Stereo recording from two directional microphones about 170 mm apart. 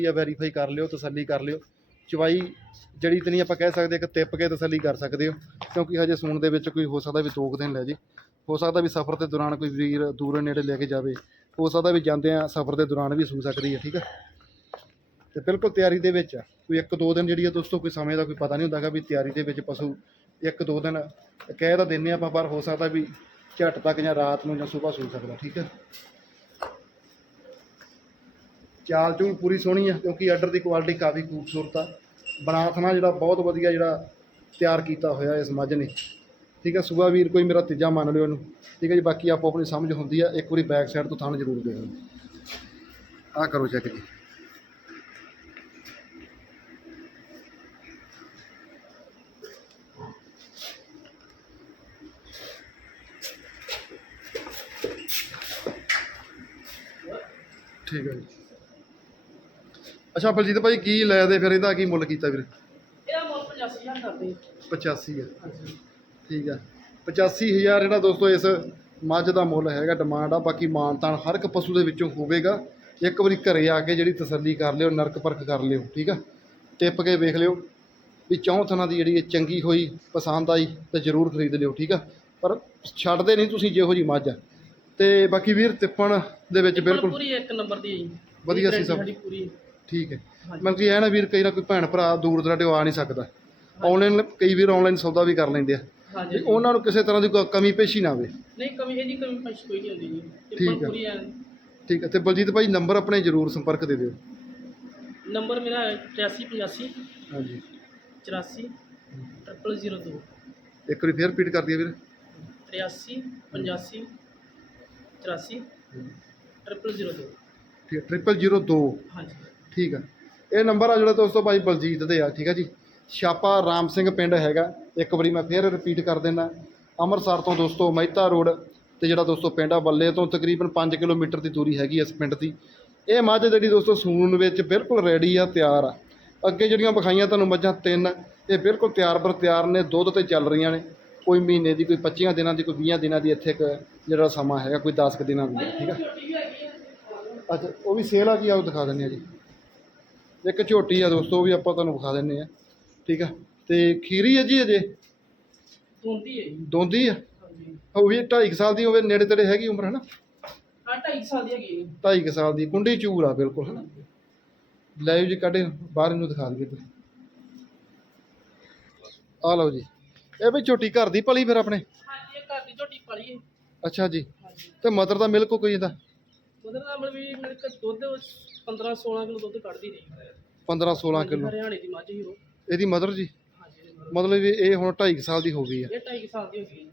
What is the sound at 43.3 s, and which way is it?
Speech, 5° left (ahead or behind).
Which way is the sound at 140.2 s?
5° left (ahead or behind).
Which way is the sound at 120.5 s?
10° left (ahead or behind).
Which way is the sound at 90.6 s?
10° left (ahead or behind).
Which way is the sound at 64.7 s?
5° right (ahead or behind).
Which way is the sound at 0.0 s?
15° right (ahead or behind).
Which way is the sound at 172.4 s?
Centre (ahead or behind).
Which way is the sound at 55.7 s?
15° right (ahead or behind).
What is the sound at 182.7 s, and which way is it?
Speech, centre (ahead or behind).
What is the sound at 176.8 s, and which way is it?
Speech, 10° right (ahead or behind).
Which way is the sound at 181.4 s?
10° right (ahead or behind).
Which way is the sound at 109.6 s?
Centre (ahead or behind).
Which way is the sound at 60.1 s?
Centre (ahead or behind).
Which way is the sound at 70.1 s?
Centre (ahead or behind).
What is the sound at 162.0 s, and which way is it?
Speech, centre (ahead or behind).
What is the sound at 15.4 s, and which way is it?
A man's voice, 15° right (ahead or behind).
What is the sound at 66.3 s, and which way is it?
A man's voice, 5° right (ahead or behind).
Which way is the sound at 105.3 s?
5° right (ahead or behind).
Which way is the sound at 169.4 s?
Centre (ahead or behind).